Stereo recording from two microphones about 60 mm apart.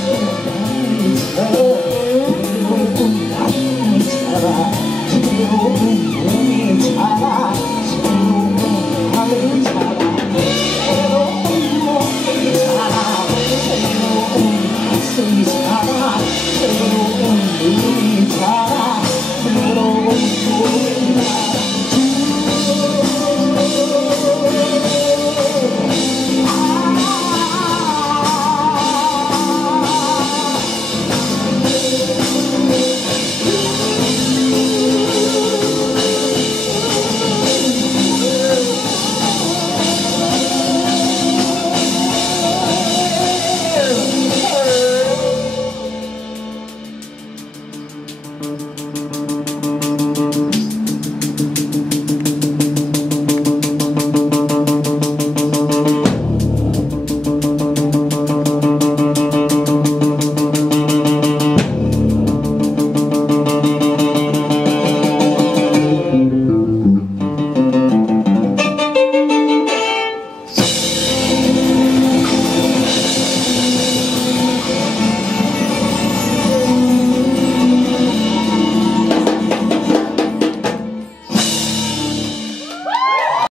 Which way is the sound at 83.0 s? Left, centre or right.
Centre.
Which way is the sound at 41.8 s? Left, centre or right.
Centre.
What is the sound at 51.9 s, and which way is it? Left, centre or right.
Music, centre.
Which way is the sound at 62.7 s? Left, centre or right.
Centre.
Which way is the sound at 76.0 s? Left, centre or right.
Centre.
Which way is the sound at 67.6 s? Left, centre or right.
Centre.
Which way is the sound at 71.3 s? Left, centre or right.
Centre.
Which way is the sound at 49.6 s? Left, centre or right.
Centre.